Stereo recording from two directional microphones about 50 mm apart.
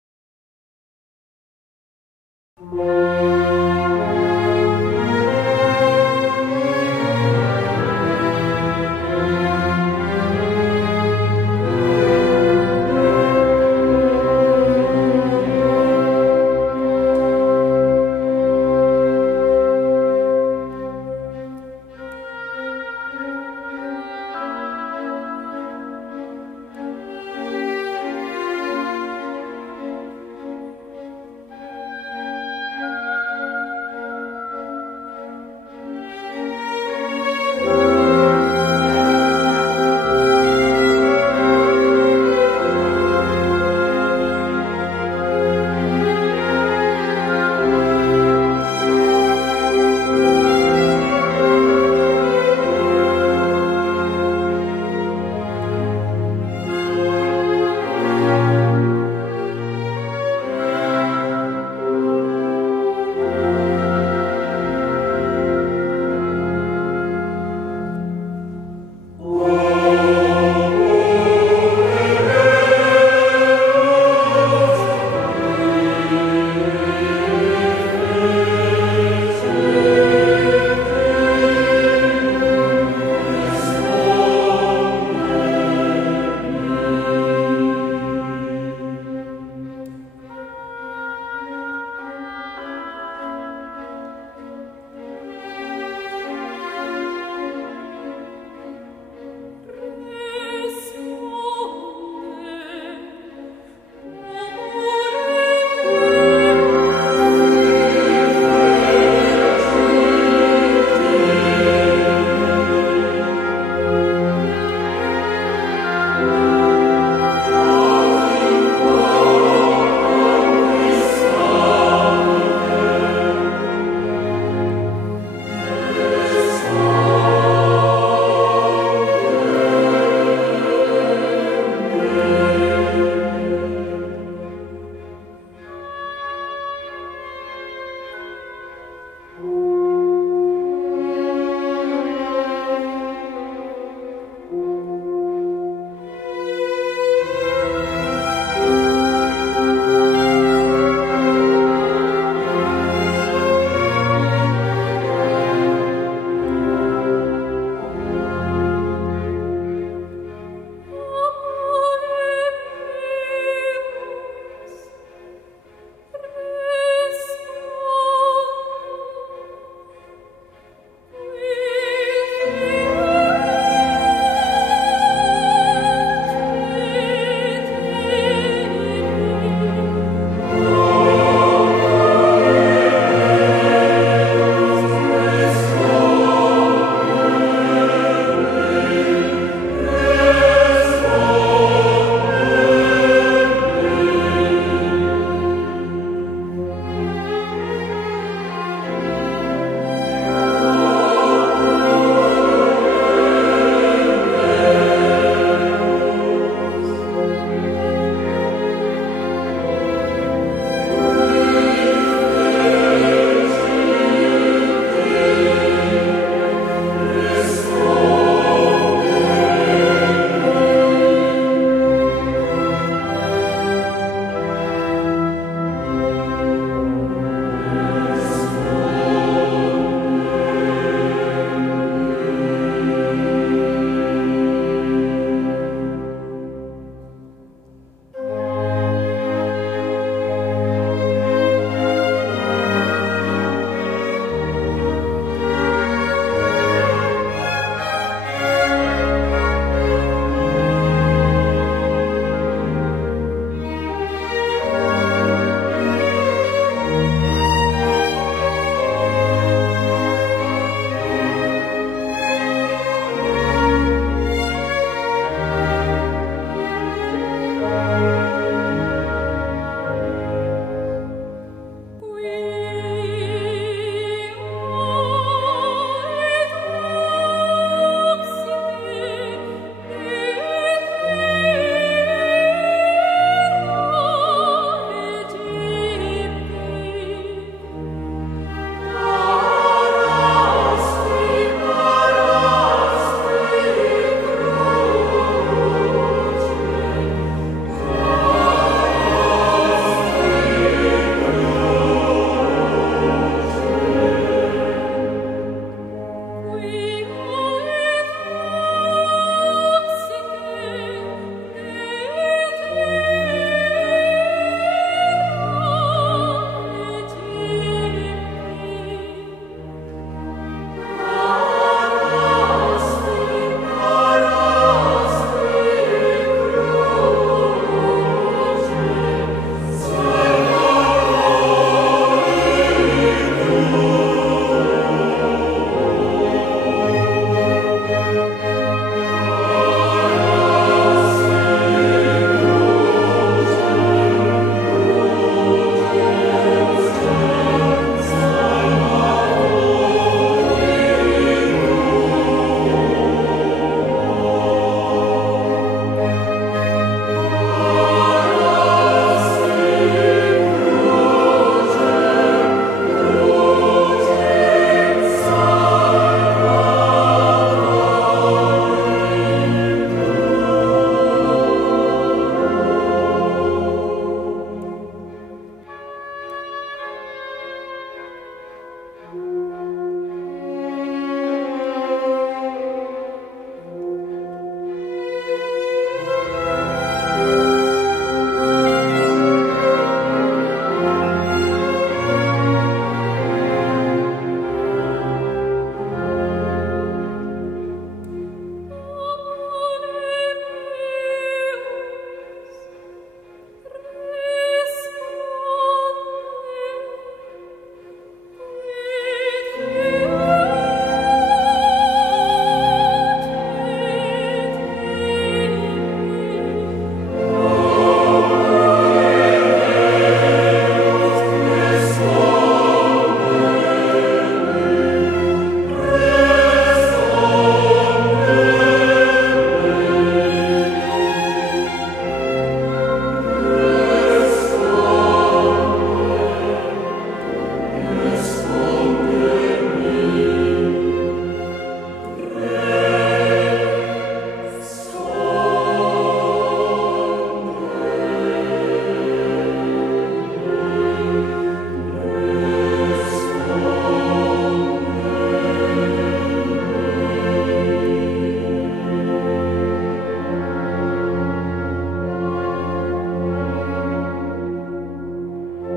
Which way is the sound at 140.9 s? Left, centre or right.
Right.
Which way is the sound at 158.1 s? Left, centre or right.
Right.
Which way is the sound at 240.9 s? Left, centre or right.
Right.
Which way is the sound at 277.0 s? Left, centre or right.
Right.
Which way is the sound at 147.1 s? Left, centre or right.
Right.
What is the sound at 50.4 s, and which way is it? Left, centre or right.
Music, right.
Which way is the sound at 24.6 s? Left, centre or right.
Centre.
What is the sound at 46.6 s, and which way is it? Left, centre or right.
Music, right.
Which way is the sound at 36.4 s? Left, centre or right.
Right.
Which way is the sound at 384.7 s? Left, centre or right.
Right.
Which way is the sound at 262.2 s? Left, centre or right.
Right.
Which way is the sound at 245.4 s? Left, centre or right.
Right.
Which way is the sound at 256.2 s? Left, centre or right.
Right.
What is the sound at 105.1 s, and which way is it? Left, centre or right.
Music, right.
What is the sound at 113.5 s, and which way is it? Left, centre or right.
Music, right.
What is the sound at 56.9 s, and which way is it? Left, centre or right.
Music, right.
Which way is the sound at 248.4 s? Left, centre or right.
Right.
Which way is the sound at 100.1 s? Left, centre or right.
Centre.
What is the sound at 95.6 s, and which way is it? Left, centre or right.
Music, right.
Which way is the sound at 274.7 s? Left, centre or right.
Right.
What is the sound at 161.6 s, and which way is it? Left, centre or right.
Music, centre.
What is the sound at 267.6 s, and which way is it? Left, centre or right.
Music, right.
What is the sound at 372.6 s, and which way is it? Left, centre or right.
Music, centre.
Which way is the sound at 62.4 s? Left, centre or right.
Right.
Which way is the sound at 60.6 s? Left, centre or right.
Right.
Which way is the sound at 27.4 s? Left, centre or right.
Right.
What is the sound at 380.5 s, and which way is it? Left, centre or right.
Music, right.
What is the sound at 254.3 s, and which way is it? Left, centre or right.
Music, right.